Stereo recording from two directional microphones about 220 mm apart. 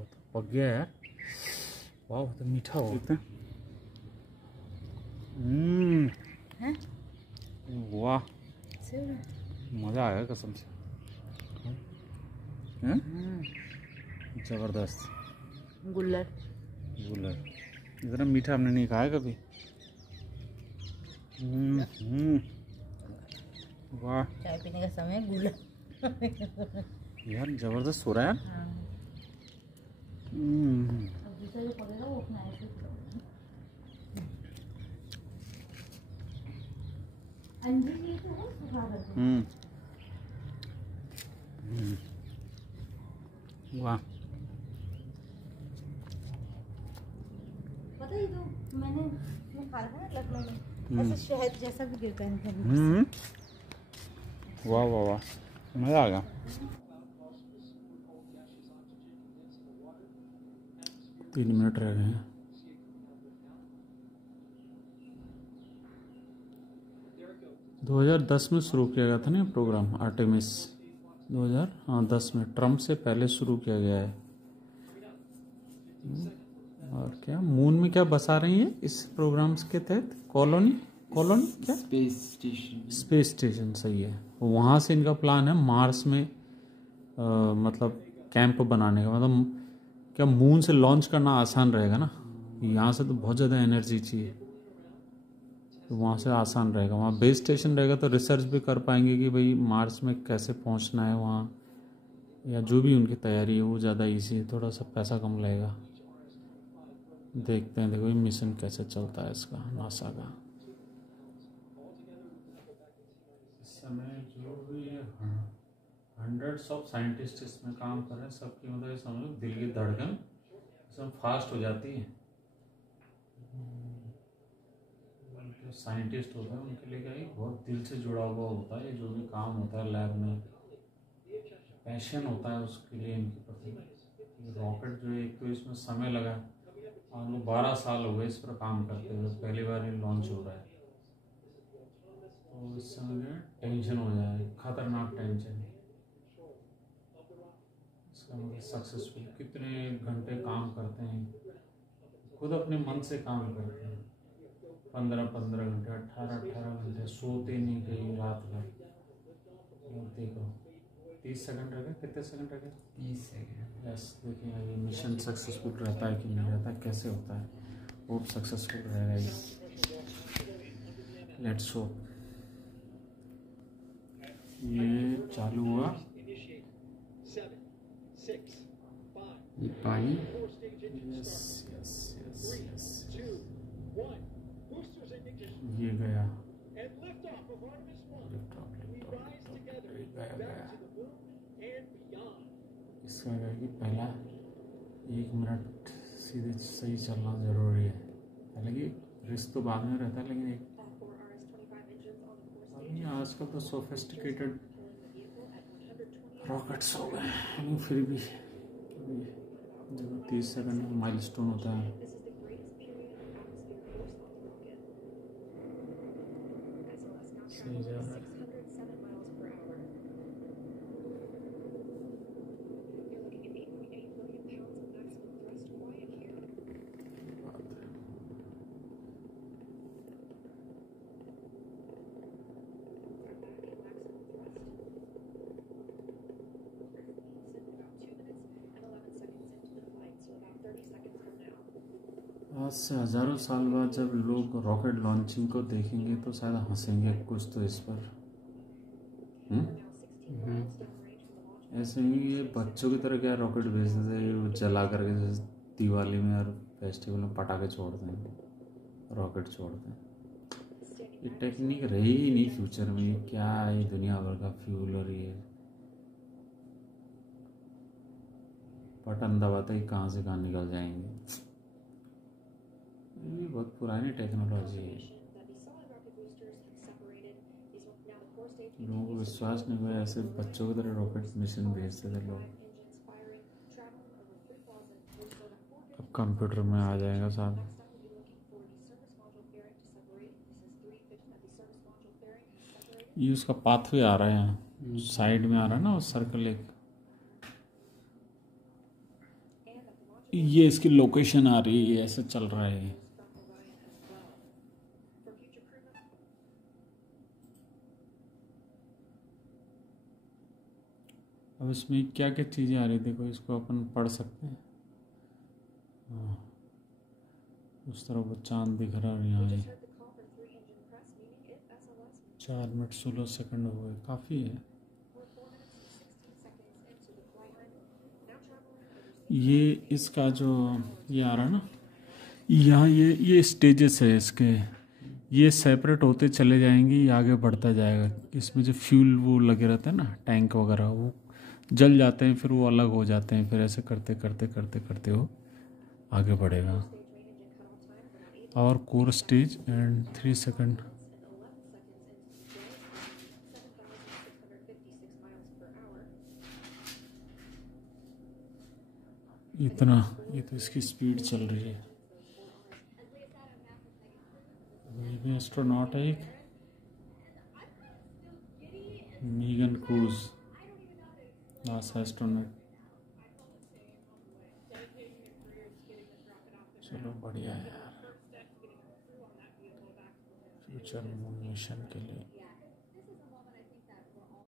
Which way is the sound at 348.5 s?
45° left (ahead or behind).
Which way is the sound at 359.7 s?
50° left (ahead or behind).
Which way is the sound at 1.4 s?
5° right (ahead or behind).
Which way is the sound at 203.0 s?
10° left (ahead or behind).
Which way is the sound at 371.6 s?
30° left (ahead or behind).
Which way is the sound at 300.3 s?
25° left (ahead or behind).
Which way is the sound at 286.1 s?
10° left (ahead or behind).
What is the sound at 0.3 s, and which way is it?
Speech, 10° left (ahead or behind).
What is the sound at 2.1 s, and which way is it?
Speech, 15° left (ahead or behind).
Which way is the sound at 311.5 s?
30° left (ahead or behind).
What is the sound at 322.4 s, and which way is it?
Speech, 25° left (ahead or behind).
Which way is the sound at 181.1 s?
5° left (ahead or behind).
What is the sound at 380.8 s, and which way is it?
Speech, 20° left (ahead or behind).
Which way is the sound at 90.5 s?
20° left (ahead or behind).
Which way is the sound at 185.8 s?
5° left (ahead or behind).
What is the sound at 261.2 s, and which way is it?
Speech, 15° left (ahead or behind).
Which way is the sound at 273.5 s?
20° left (ahead or behind).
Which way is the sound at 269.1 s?
15° left (ahead or behind).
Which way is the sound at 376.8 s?
20° left (ahead or behind).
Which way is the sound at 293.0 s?
30° left (ahead or behind).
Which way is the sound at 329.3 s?
45° left (ahead or behind).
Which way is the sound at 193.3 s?
10° left (ahead or behind).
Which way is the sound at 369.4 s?
30° left (ahead or behind).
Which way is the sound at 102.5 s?
20° left (ahead or behind).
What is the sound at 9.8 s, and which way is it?
Speech, 5° right (ahead or behind).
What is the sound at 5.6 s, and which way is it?
Speech, 5° right (ahead or behind).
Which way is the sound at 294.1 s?
30° left (ahead or behind).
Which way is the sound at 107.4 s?
20° left (ahead or behind).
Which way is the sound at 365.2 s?
30° left (ahead or behind).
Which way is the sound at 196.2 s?
10° left (ahead or behind).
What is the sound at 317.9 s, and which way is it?
Speech, 25° left (ahead or behind).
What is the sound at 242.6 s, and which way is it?
Speech, 15° left (ahead or behind).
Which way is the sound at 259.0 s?
15° left (ahead or behind).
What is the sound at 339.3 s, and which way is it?
A man's voice, 40° left (ahead or behind).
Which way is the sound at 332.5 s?
45° left (ahead or behind).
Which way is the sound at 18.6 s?
5° right (ahead or behind).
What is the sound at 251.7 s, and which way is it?
Speech, 15° left (ahead or behind).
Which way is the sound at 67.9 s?
20° left (ahead or behind).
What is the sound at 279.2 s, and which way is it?
Speech, 15° left (ahead or behind).